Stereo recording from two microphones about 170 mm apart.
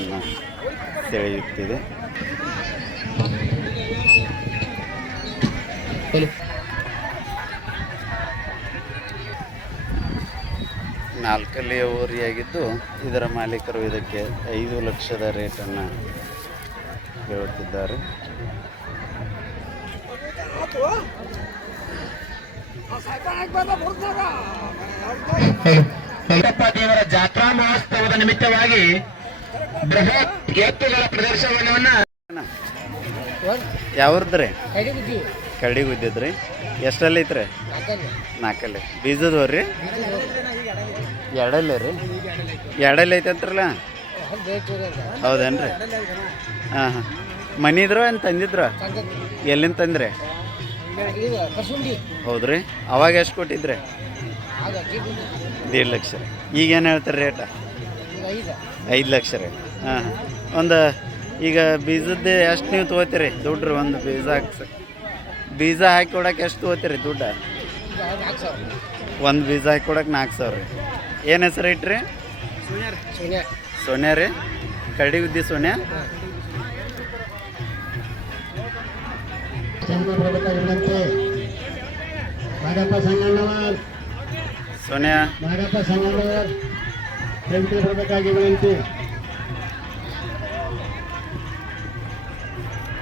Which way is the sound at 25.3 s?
65° left (ahead or behind).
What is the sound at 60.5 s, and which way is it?
A man's voice, 10° left (ahead or behind).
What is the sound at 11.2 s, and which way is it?
Speech, 5° left (ahead or behind).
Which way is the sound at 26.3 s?
90° left.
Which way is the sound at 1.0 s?
5° left (ahead or behind).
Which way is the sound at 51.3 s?
25° left (ahead or behind).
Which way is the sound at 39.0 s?
10° left (ahead or behind).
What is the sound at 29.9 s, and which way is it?
A man's voice, 90° left.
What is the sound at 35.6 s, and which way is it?
Speech, 5° left (ahead or behind).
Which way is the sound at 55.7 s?
10° left (ahead or behind).